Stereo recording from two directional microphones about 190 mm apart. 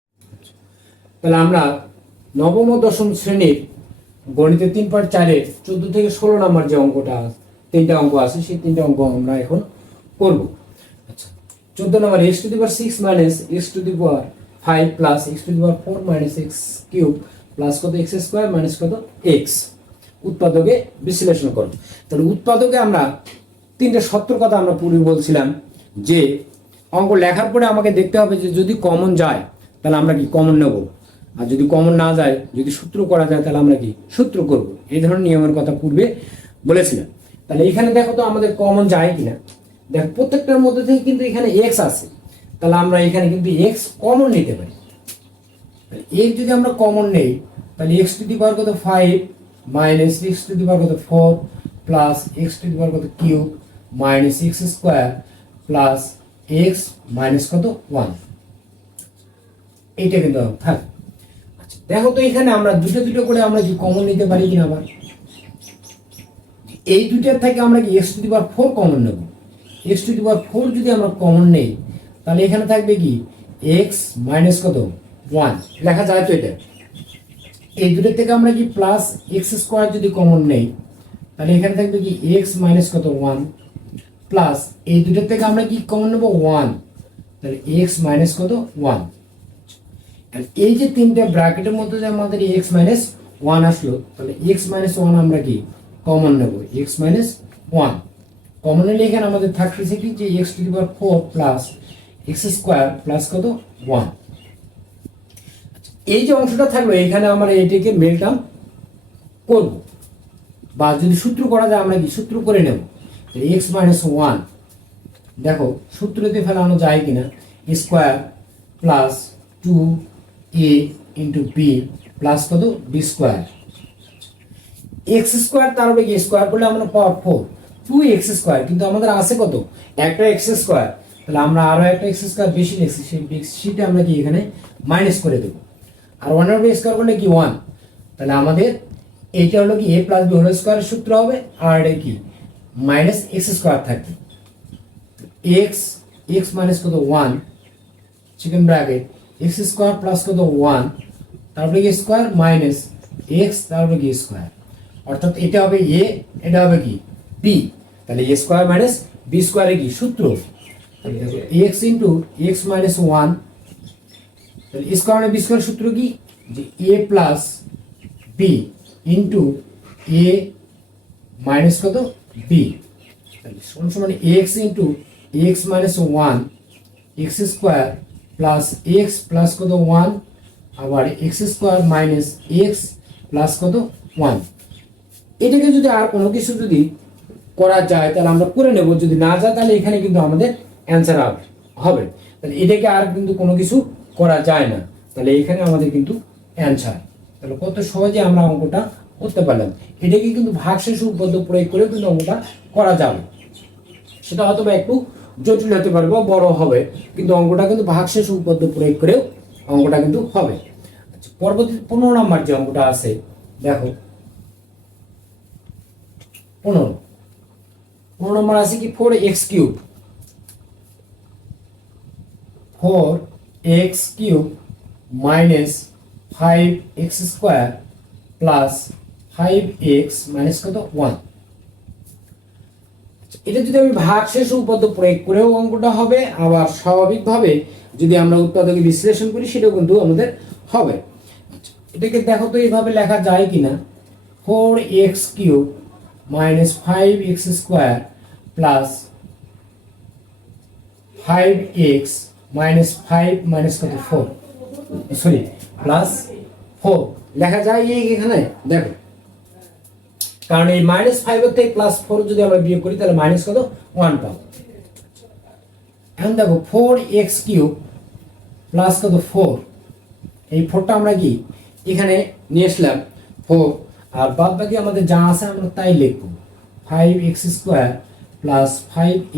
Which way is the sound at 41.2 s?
20° right (ahead or behind).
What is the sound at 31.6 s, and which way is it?
Speech, centre (ahead or behind).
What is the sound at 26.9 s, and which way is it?
Speech, 5° right (ahead or behind).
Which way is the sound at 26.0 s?
20° right (ahead or behind).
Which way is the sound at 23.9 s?
15° right (ahead or behind).